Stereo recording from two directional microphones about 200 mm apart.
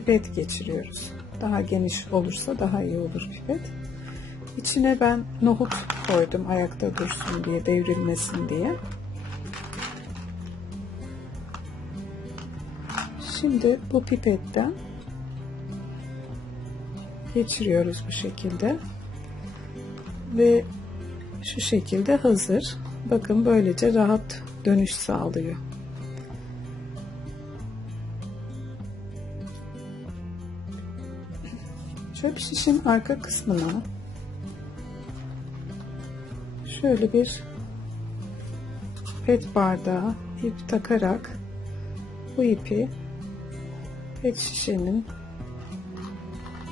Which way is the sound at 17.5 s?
10° left (ahead or behind).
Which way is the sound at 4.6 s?
10° left (ahead or behind).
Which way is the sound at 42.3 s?
Centre (ahead or behind).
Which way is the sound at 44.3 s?
5° left (ahead or behind).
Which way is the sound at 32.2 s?
20° left (ahead or behind).